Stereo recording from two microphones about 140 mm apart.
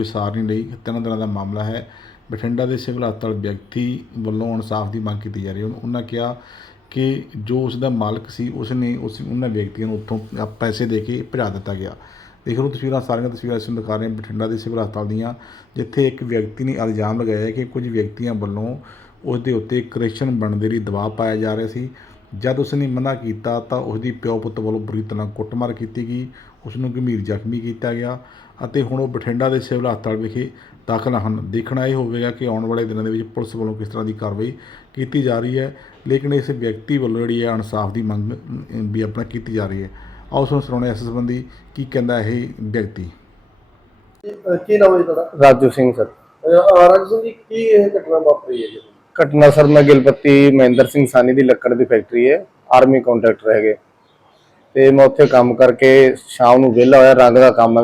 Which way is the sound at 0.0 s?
35° left (ahead or behind).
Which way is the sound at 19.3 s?
20° left (ahead or behind).